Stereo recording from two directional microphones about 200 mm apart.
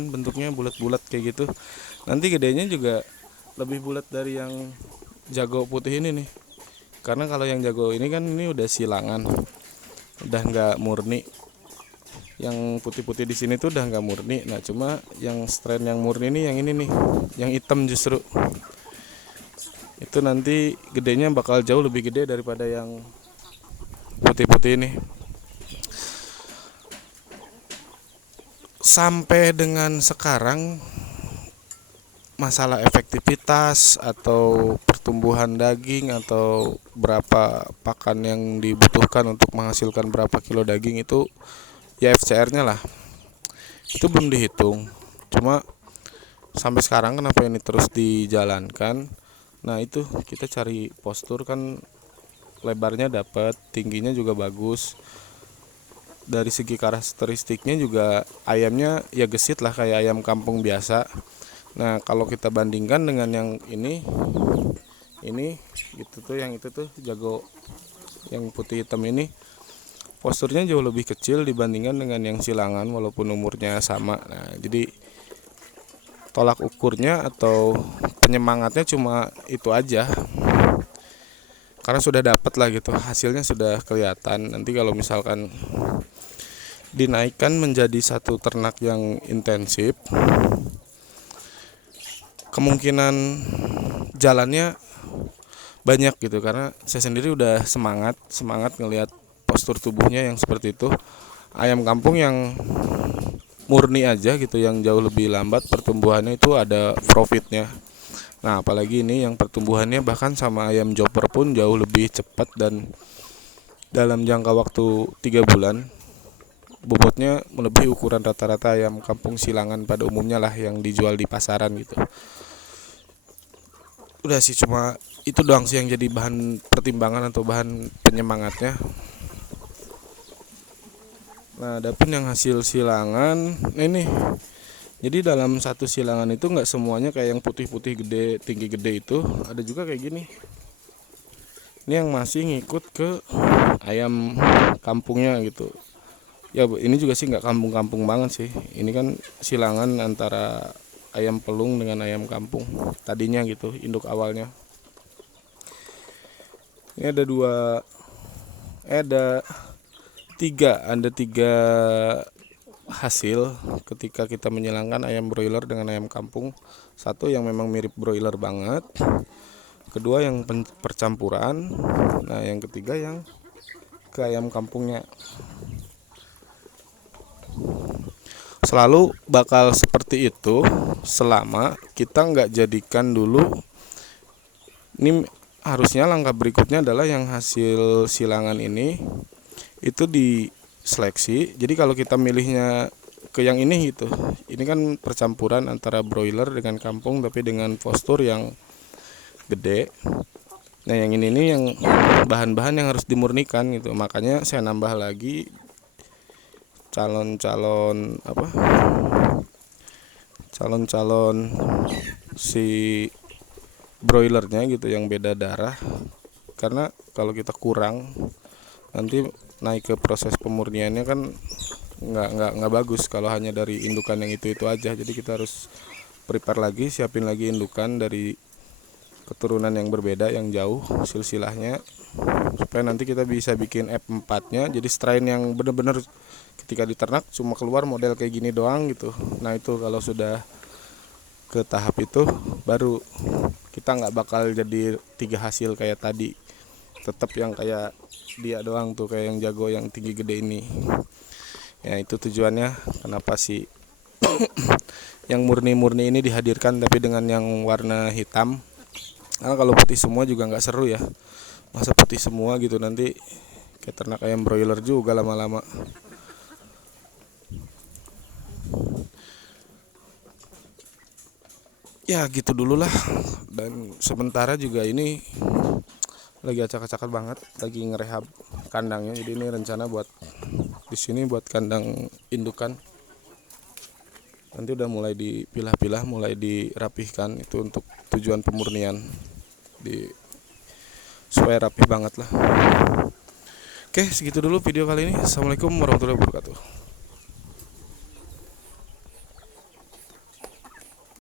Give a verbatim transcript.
bentuknya bulat-bulat kayak gitu. Nanti gedenya juga lebih bulat dari yang jago putih ini nih. Karena kalau yang jago ini kan ini udah silangan, udah nggak murni. Yang putih-putih di sini tuh udah nggak murni. Nah cuma yang strain yang murni nih yang ini nih, yang hitam justru. Itu nanti gedenya bakal jauh lebih gede daripada yang putih-putih ini. Sampai dengan sekarang masalah efektivitas atau pertumbuhan daging atau berapa pakan yang dibutuhkan untuk menghasilkan berapa kilo daging itu ya F C R-nya lah. Itu belum dihitung. Cuma sampai sekarang kenapa ini terus dijalankan? Nah, itu kita cari postur kan lebarnya dapat, tingginya juga bagus. Dari segi karakteristiknya juga ayamnya ya gesit lah kayak ayam kampung biasa. Nah kalau kita bandingkan dengan yang ini, ini gitu tuh, yang itu tuh jago yang putih hitam ini, posturnya jauh lebih kecil dibandingkan dengan yang silangan walaupun umurnya sama. Nah jadi tolak ukurnya atau penyemangatnya cuma itu aja. Karena sudah dapat lah gitu, hasilnya sudah kelihatan. Nanti kalau misalkan dinaikkan menjadi satu ternak yang intensif, kemungkinan jalannya banyak gitu. Karena saya sendiri udah semangat semangat ngelihat postur tubuhnya yang seperti itu. Ayam kampung yang murni aja gitu, yang jauh lebih lambat pertumbuhannya itu ada profitnya. Nah apalagi ini yang pertumbuhannya bahkan sama ayam joper pun jauh lebih cepat, dan dalam jangka waktu tiga bulan bobotnya melebihi ukuran rata-rata ayam kampung silangan pada umumnya lah yang dijual di pasaran gitu. Udah sih, cuma itu doang sih yang jadi bahan pertimbangan atau bahan penyemangatnya. Nah adapun yang hasil silangan ini, jadi dalam satu silangan itu nggak semuanya kayak yang putih-putih gede, tinggi gede itu, ada juga kayak gini. Ini yang masih ngikut ke ayam kampungnya gitu. Ya ini juga sih nggak kampung-kampung banget sih. Ini kan silangan antara ayam pelung dengan ayam kampung tadinya gitu, induk awalnya. Ini ada dua, eh, ada tiga, ada tiga hasil ketika kita menyilangkan ayam broiler dengan ayam kampung. Satu yang memang mirip broiler banget, kedua yang percampuran, nah yang ketiga yang ke ayam kampungnya. Selalu bakal seperti itu selama kita nggak jadikan dulu. Ini harusnya langkah berikutnya adalah yang hasil silangan ini itu diseleksi. Jadi kalau kita milihnya ke yang ini gitu, ini kan percampuran antara broiler dengan kampung tapi dengan postur yang gede. Nah yang ini nih yang bahan-bahan yang harus dimurnikan gitu. Makanya saya nambah lagi calon-calon apa calon-calon si broilernya gitu yang beda darah, karena kalau kita kurang nanti naik ke proses pemurniannya kan nggak nggak nggak bagus kalau hanya dari indukan yang itu itu aja. Jadi kita harus prepare lagi, siapin lagi indukan dari keturunan yang berbeda yang jauh silsilahnya, supaya nanti kita bisa bikin F empat nya jadi strain yang bener-bener ketika diternak cuma keluar model kayak gini doang gitu. Nah itu kalau sudah ke tahap itu baru kita nggak bakal jadi tiga hasil kayak tadi, tetap yang kayak dia doang tuh, kayak yang jago yang tinggi gede ini. Ya itu tujuannya kenapa sih yang murni-murni ini dihadirkan tapi dengan yang warna hitam, karena kalau putih semua juga nggak seru ya, masa putih semua gitu nanti kayak ternak ayam broiler juga lama-lama. Ya gitu dulu lah. Dan sementara juga ini lagi acak-acakan banget, lagi ngerehab kandangnya. Jadi ini rencana buat di sini buat kandang indukan. Nanti udah mulai dipilah-pilah, mulai dirapihkan itu untuk tujuan pemurnian, di supaya rapih banget lah. Oke, segitu dulu video kali ini. Assalamualaikum warahmatullahi wabarakatuh.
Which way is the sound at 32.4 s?
40° left (ahead or behind).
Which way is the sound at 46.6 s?
40° left (ahead or behind).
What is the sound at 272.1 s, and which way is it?
Speech, 35° left (ahead or behind).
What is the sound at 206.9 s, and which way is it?
Speech, 35° left (ahead or behind).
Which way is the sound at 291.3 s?
30° left (ahead or behind).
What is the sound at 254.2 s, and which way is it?
Cough, 50° left (ahead or behind).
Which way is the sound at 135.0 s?
35° left (ahead or behind).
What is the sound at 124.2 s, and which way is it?
Speech, 40° left (ahead or behind).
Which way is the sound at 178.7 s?
40° left (ahead or behind).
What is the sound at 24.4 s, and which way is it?
Speech, 45° left (ahead or behind).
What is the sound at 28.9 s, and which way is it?
Speech, 40° left (ahead or behind).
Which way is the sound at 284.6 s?
15° left (ahead or behind).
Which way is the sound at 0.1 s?
35° left (ahead or behind).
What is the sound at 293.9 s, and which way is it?
Speech, 35° left (ahead or behind).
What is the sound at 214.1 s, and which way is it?
Speech, 35° left (ahead or behind).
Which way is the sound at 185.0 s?
45° left (ahead or behind).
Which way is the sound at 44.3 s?
45° left (ahead or behind).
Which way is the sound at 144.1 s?
40° left (ahead or behind).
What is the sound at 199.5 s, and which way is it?
Speech, 35° left (ahead or behind).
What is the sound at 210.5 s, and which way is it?
Speech, 40° left (ahead or behind).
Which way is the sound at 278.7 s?
10° left (ahead or behind).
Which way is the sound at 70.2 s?
35° left (ahead or behind).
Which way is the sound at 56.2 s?
35° left (ahead or behind).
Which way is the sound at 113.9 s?
40° left (ahead or behind).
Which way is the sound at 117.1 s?
45° left (ahead or behind).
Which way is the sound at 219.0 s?
40° left (ahead or behind).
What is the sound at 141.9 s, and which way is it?
Speech, 30° left (ahead or behind).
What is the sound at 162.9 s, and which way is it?
Speech, 30° left (ahead or behind).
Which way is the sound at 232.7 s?
35° left (ahead or behind).